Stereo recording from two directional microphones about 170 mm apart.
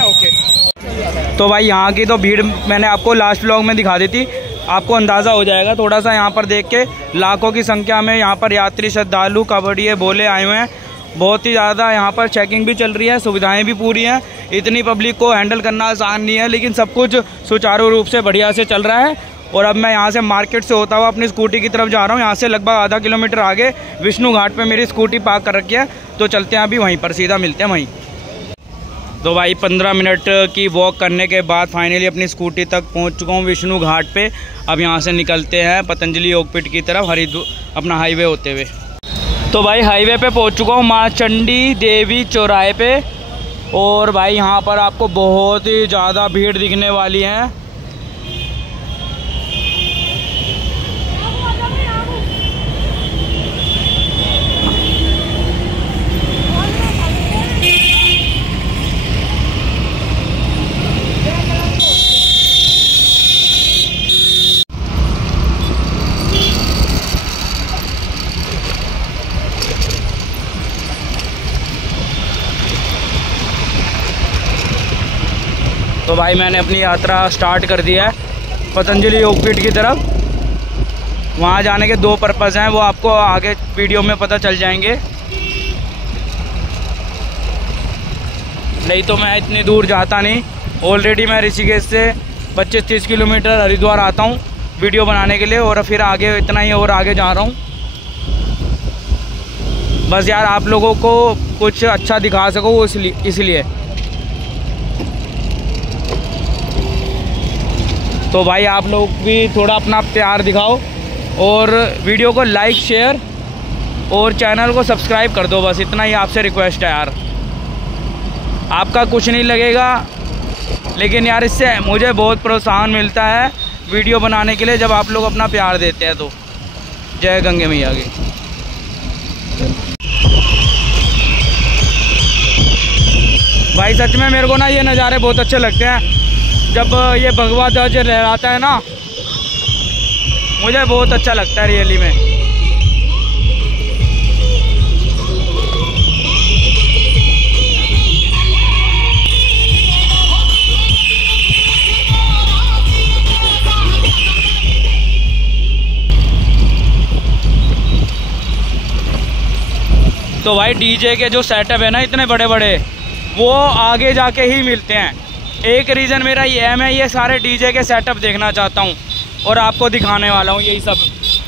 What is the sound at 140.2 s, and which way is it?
Speech, 10° left (ahead or behind).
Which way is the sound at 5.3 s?
40° left (ahead or behind).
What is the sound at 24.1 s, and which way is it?
Speech, 25° left (ahead or behind).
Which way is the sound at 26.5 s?
20° left (ahead or behind).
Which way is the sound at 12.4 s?
35° left (ahead or behind).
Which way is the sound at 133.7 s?
15° left (ahead or behind).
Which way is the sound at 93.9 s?
15° left (ahead or behind).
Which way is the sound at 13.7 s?
5° right (ahead or behind).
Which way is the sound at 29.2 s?
Centre (ahead or behind).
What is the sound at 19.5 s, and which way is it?
Speech, 15° left (ahead or behind).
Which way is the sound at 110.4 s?
35° left (ahead or behind).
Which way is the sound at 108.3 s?
10° left (ahead or behind).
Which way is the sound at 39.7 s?
10° left (ahead or behind).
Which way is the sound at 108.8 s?
45° left (ahead or behind).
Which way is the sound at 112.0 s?
10° left (ahead or behind).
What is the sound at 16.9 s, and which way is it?
Speech, 25° left (ahead or behind).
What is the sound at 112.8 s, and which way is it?
Speech, 30° left (ahead or behind).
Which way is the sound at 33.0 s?
25° left (ahead or behind).